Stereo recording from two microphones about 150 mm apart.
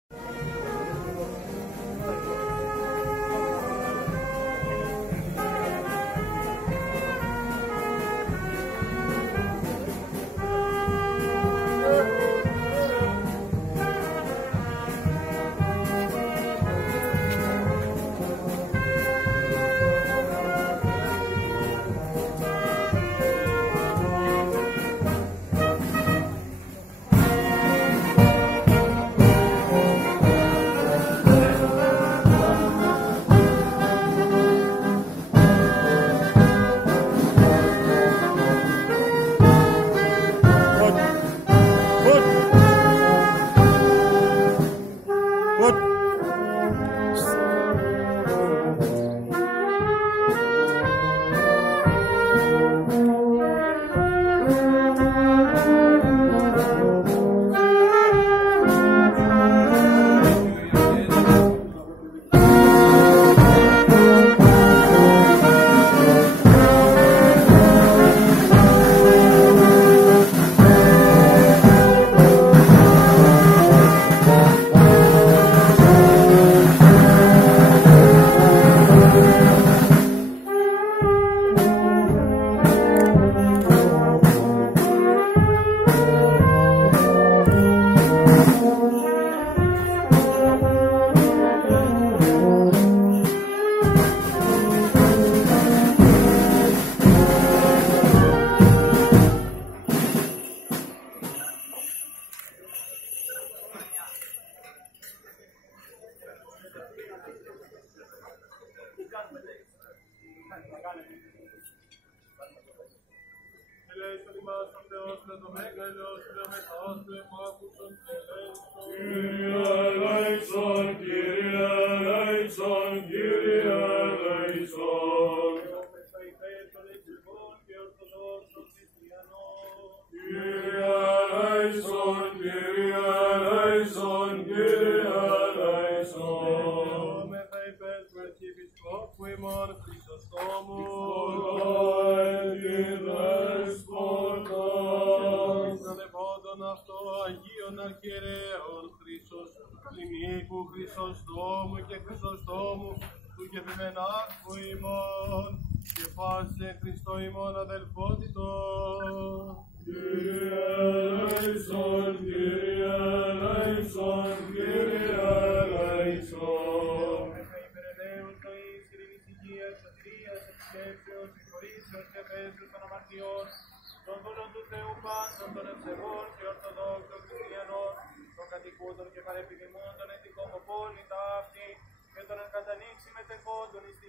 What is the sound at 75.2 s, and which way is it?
Music, centre (ahead or behind).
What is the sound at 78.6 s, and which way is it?
Music, 10° left (ahead or behind).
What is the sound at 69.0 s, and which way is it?
Music, centre (ahead or behind).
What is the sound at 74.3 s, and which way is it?
Music, 30° left (ahead or behind).